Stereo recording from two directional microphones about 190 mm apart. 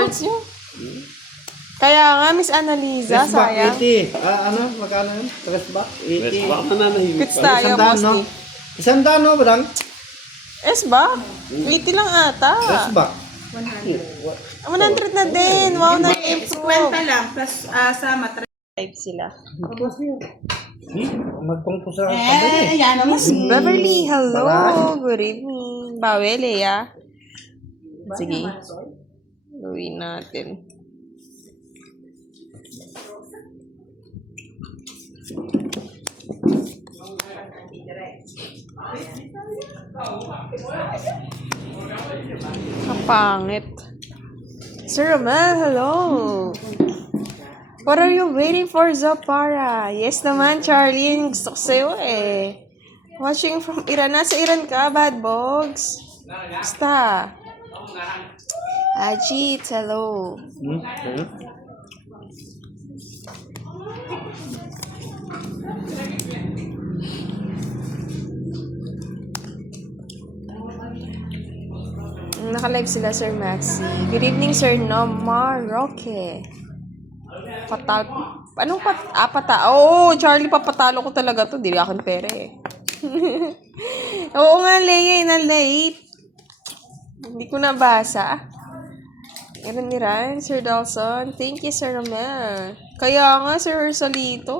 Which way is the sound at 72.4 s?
15° right (ahead or behind).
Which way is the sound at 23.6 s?
15° right (ahead or behind).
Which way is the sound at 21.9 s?
35° left (ahead or behind).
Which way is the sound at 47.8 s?
15° right (ahead or behind).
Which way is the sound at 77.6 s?
15° right (ahead or behind).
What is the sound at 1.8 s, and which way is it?
Speech, 15° right (ahead or behind).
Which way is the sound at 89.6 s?
15° right (ahead or behind).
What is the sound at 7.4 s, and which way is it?
Speech, 10° right (ahead or behind).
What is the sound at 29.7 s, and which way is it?
Speech, 5° left (ahead or behind).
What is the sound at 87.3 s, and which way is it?
A woman's voice, 15° right (ahead or behind).